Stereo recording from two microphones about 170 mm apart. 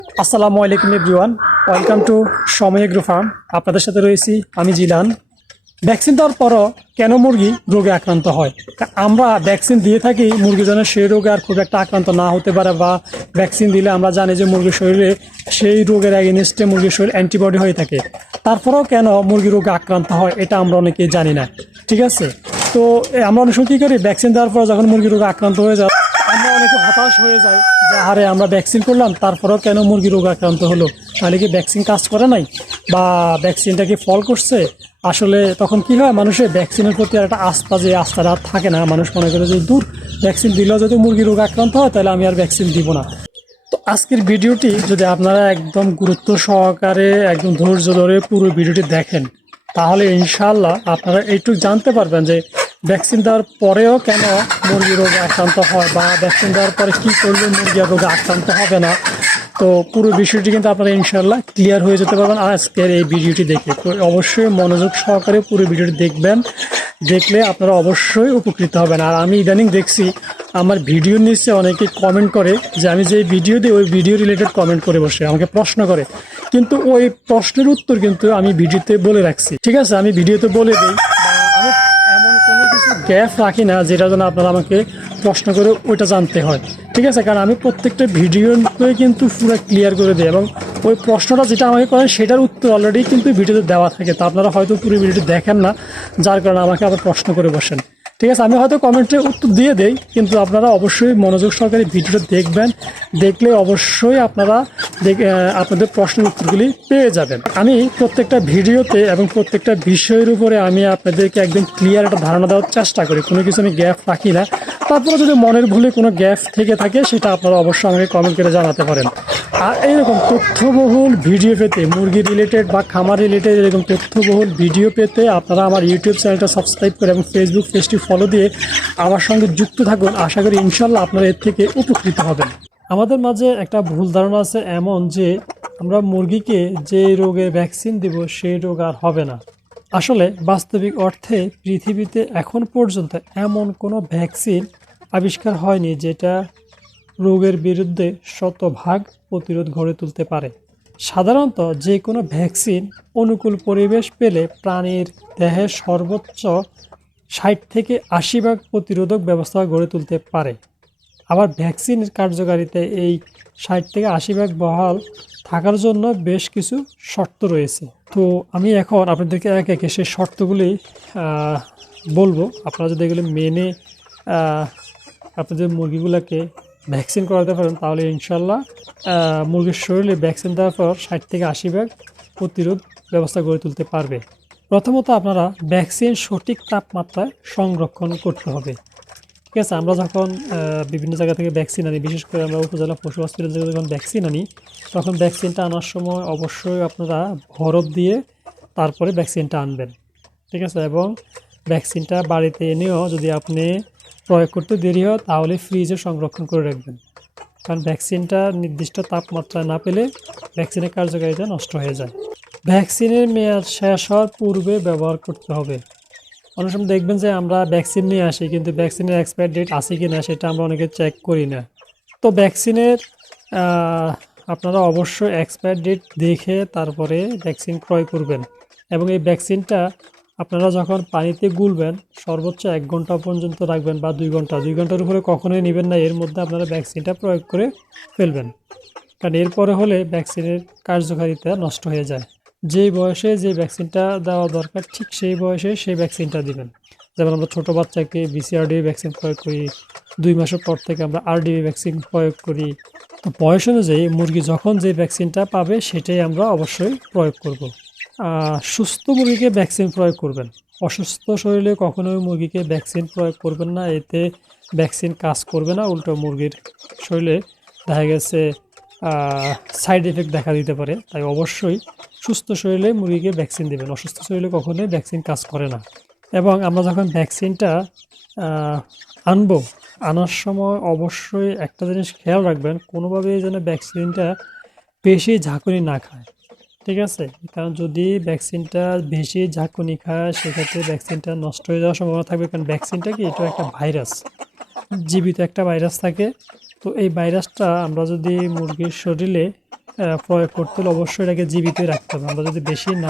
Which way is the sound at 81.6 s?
15° right (ahead or behind).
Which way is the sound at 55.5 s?
15° left (ahead or behind).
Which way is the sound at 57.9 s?
5° left (ahead or behind).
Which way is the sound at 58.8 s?
10° right (ahead or behind).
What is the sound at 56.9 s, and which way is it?
Speech, 10° right (ahead or behind).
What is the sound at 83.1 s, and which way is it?
Speech, 5° right (ahead or behind).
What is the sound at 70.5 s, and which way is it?
Speech, 5° right (ahead or behind).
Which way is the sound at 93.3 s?
Centre (ahead or behind).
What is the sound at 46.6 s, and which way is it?
Speech, centre (ahead or behind).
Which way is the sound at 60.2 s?
5° right (ahead or behind).